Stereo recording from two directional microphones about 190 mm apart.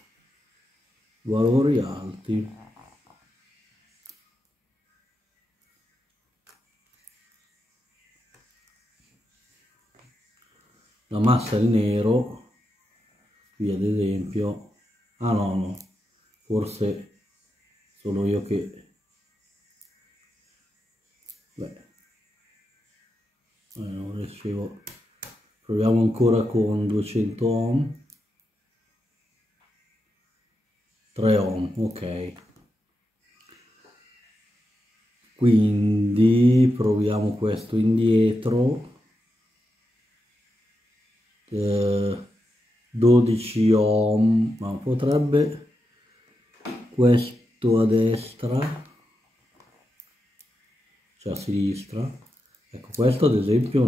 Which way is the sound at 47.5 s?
30° right (ahead or behind).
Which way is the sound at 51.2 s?
35° right (ahead or behind).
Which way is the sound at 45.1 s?
15° right (ahead or behind).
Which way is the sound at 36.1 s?
30° right (ahead or behind).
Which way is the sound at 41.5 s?
30° right (ahead or behind).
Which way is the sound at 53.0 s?
30° right (ahead or behind).